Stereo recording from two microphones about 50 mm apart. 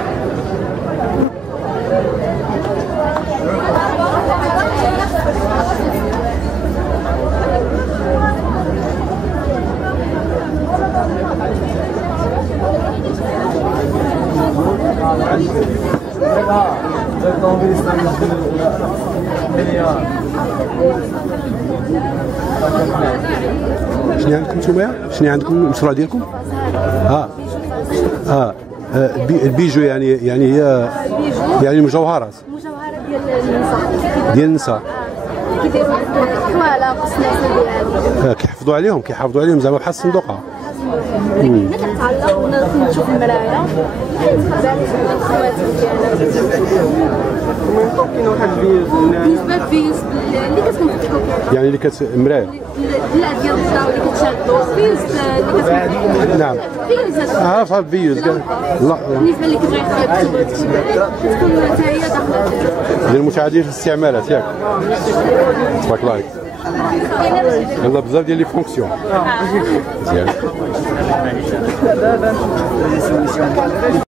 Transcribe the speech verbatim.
شنو عندكم نتوما؟ شنو عندكم المشروع ديالكم؟ اه اه البيجو يعني يعني هي يعني المجوهرات مجوهرات ديال النساء ديال النساء كيديروا الحواله قصناصه ديالهم كيحفظوا عليهم كيحافظوا عليهم زعما بحال الصندوقه هنا كتعلق ونشوف المرايه الخواتم ديالها كاين واحد بالنسبه فيوز اللي كتنفتحوا يعني اللي كتمرايه لا ديال الضوء اللي كتشادوا فيوز اللي كتنفتحوا نعم فيوز عرفت هاد فيوز لا بالنسبه اللي كتبغي تكون حتى هي داخله للمتعددين في الاستعمالات ياك تبارك الله عليك يلا بزاف ديال لي فونكسيون مزيان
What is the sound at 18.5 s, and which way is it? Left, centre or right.
Chatter, left.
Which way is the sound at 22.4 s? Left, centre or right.
Centre.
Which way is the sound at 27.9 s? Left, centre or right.
Centre.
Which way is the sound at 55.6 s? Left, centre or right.
Centre.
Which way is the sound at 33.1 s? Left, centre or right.
Centre.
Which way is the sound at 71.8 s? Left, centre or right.
Centre.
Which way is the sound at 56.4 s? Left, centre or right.
Centre.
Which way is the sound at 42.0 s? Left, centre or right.
Centre.